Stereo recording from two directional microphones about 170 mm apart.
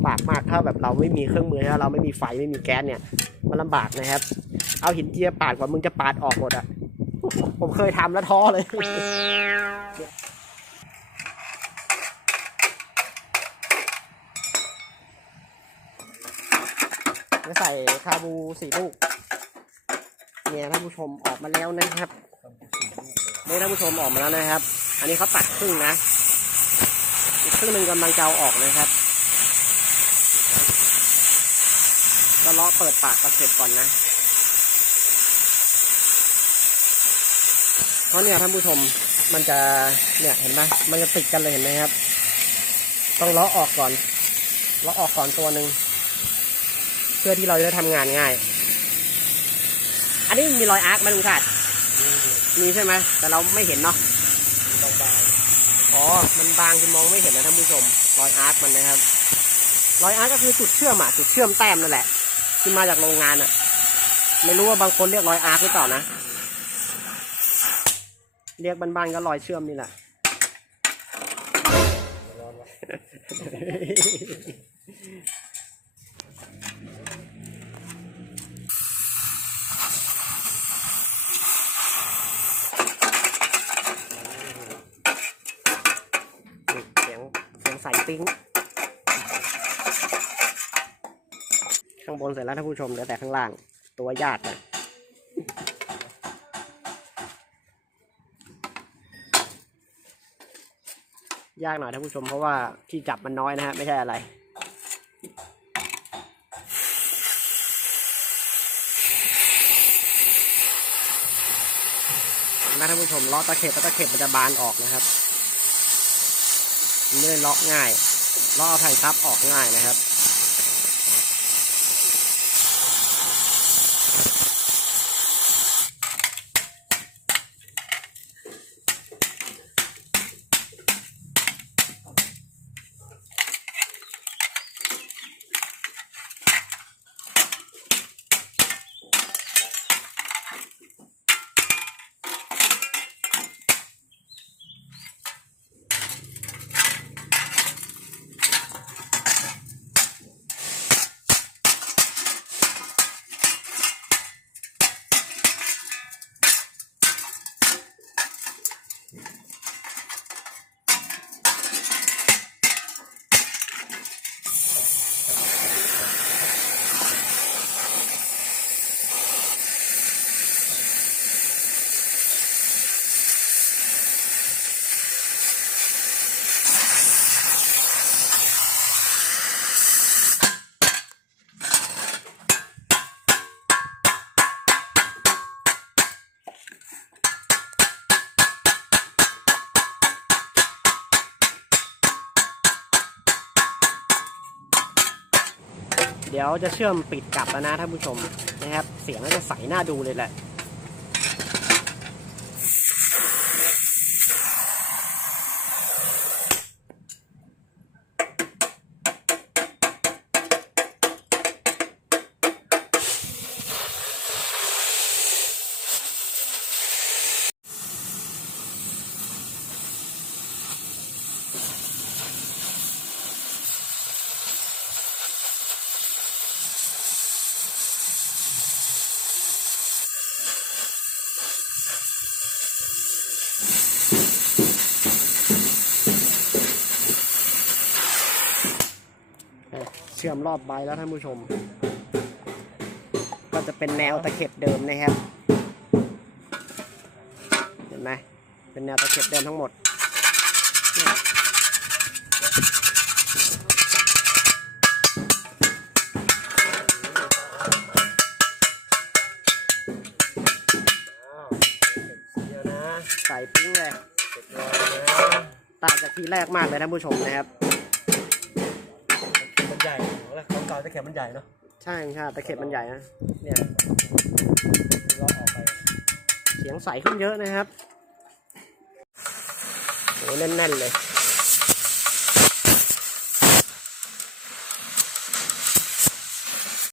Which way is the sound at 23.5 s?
10° left (ahead or behind).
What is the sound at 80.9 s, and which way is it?
Hiss, 10° left (ahead or behind).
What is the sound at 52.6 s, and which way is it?
Speech, 5° right (ahead or behind).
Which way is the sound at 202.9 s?
10° left (ahead or behind).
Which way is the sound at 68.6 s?
Centre (ahead or behind).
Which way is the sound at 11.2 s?
Centre (ahead or behind).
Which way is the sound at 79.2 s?
Centre (ahead or behind).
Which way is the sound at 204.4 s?
Centre (ahead or behind).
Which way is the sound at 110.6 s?
10° left (ahead or behind).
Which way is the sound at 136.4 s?
5° right (ahead or behind).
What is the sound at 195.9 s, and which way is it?
Speech, 5° right (ahead or behind).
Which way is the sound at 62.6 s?
Centre (ahead or behind).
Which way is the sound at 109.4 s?
10° left (ahead or behind).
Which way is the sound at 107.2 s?
15° right (ahead or behind).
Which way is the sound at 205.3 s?
15° right (ahead or behind).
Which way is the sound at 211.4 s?
15° right (ahead or behind).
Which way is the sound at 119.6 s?
Centre (ahead or behind).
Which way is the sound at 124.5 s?
Centre (ahead or behind).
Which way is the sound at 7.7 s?
15° left (ahead or behind).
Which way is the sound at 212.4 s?
10° right (ahead or behind).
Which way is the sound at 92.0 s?
5° left (ahead or behind).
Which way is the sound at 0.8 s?
10° left (ahead or behind).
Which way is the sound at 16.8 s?
15° left (ahead or behind).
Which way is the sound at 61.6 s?
15° right (ahead or behind).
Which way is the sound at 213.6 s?
5° right (ahead or behind).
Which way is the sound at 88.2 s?
Centre (ahead or behind).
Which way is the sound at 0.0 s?
5° left (ahead or behind).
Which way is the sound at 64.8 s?
5° right (ahead or behind).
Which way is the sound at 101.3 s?
Centre (ahead or behind).